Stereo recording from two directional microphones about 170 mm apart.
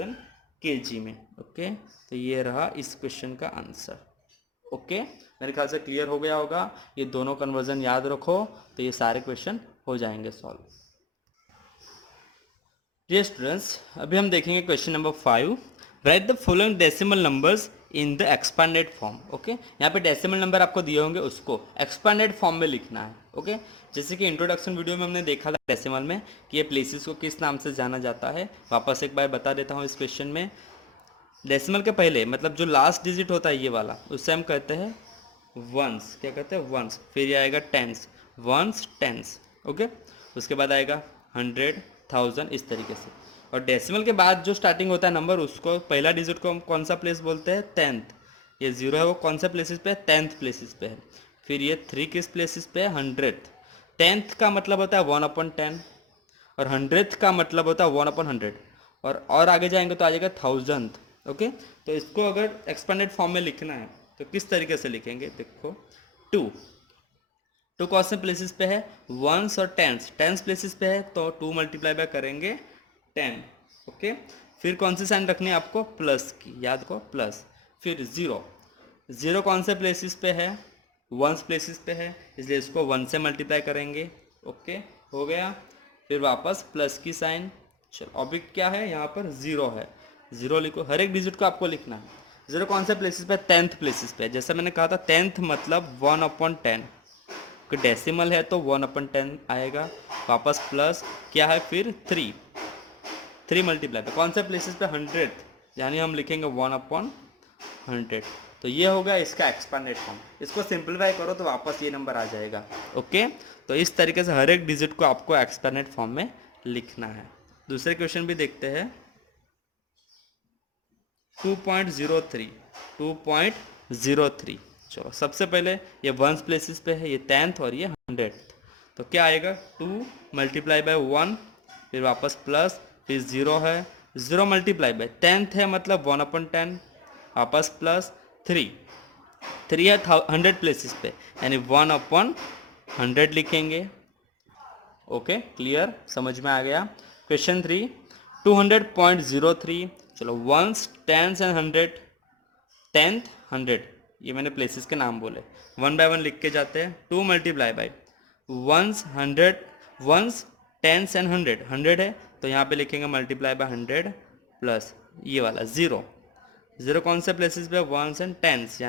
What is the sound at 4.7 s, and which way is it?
Speech, 30° left (ahead or behind).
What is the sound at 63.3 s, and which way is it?
Speech, 40° left (ahead or behind).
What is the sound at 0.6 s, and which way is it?
Speech, 50° left (ahead or behind).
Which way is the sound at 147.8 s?
30° left (ahead or behind).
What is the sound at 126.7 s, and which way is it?
Speech, 35° left (ahead or behind).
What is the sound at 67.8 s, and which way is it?
Speech, 45° left (ahead or behind).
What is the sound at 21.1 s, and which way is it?
Speech, 30° left (ahead or behind).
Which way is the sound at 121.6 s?
60° left (ahead or behind).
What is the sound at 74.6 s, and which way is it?
Speech, 45° left (ahead or behind).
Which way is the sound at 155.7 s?
55° left (ahead or behind).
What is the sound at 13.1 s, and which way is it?
Speech, 30° left (ahead or behind).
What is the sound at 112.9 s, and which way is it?
Speech, 40° left (ahead or behind).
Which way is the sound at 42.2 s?
40° left (ahead or behind).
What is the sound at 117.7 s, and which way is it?
Speech, 55° left (ahead or behind).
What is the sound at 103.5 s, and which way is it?
A man's voice, 40° left (ahead or behind).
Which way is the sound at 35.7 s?
55° left (ahead or behind).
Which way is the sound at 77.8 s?
35° left (ahead or behind).